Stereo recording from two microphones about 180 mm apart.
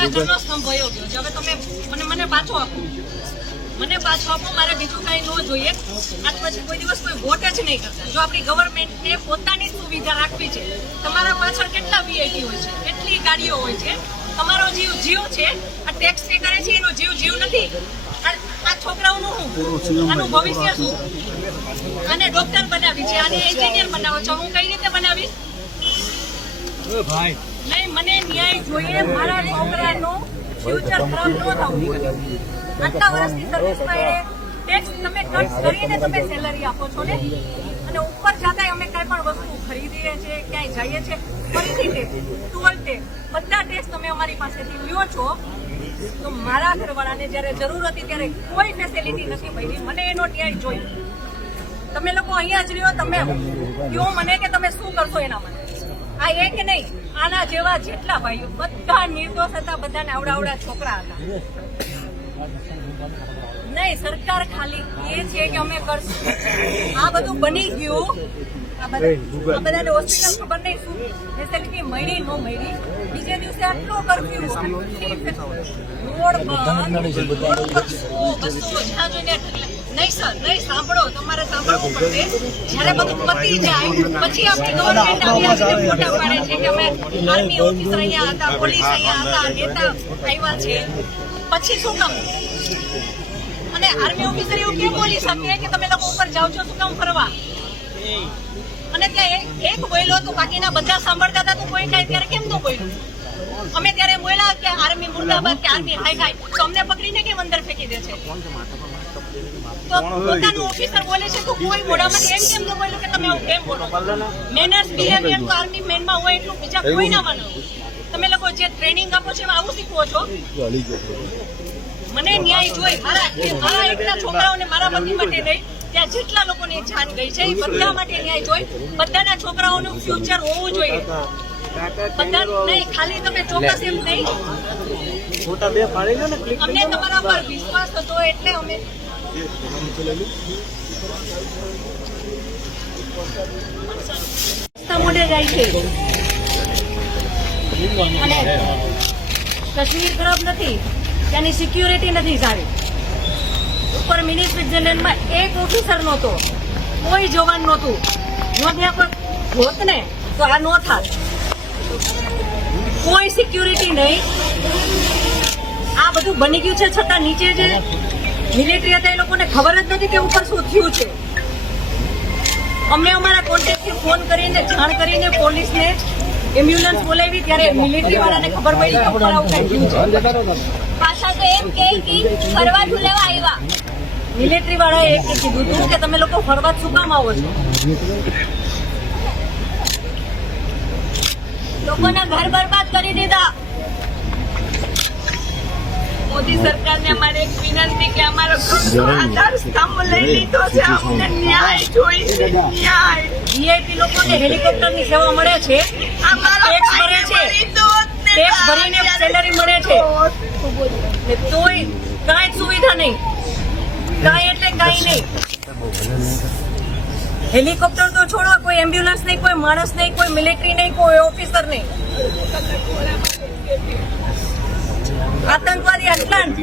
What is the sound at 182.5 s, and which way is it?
Speech, 10° right (ahead or behind).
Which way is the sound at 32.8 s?
Centre (ahead or behind).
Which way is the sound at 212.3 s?
5° right (ahead or behind).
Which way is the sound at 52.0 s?
5° right (ahead or behind).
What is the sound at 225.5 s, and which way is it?
Speech, centre (ahead or behind).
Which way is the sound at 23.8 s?
5° right (ahead or behind).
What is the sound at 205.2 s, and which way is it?
A woman's voice, 15° right (ahead or behind).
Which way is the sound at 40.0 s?
5° right (ahead or behind).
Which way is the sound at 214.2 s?
10° right (ahead or behind).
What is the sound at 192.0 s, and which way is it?
Speech, 10° right (ahead or behind).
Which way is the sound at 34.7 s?
5° right (ahead or behind).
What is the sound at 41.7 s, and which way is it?
Speech, 50° right (ahead or behind).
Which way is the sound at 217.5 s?
Centre (ahead or behind).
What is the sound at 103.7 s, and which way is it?
A man's voice, 5° right (ahead or behind).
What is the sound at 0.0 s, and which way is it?
A woman's voice, centre (ahead or behind).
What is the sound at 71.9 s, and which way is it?
Speech, 5° right (ahead or behind).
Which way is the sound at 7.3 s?
Centre (ahead or behind).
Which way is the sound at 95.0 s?
5° right (ahead or behind).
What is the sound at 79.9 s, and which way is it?
Speech, 5° right (ahead or behind).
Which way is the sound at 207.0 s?
Centre (ahead or behind).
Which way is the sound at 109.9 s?
5° right (ahead or behind).